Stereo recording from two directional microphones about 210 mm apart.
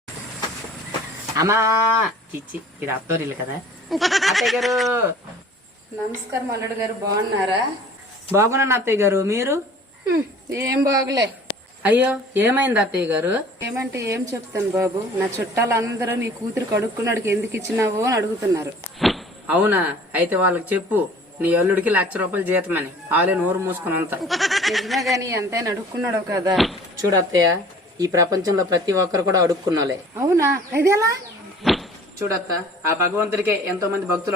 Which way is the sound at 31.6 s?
Centre (ahead or behind).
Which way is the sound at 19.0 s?
5° right (ahead or behind).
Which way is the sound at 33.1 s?
10° right (ahead or behind).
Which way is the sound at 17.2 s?
10° right (ahead or behind).